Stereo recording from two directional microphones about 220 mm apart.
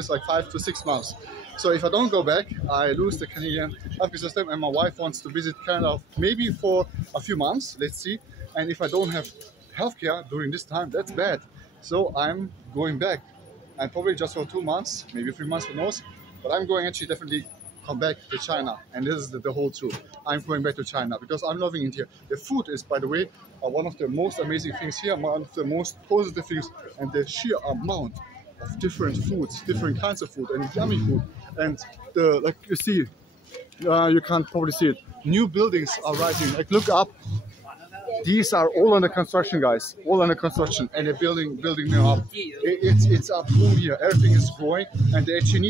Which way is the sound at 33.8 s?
25° left (ahead or behind).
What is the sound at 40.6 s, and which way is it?
Speech, 15° right (ahead or behind).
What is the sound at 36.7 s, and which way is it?
Speech, 5° left (ahead or behind).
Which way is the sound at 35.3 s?
20° right (ahead or behind).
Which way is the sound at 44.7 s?
15° right (ahead or behind).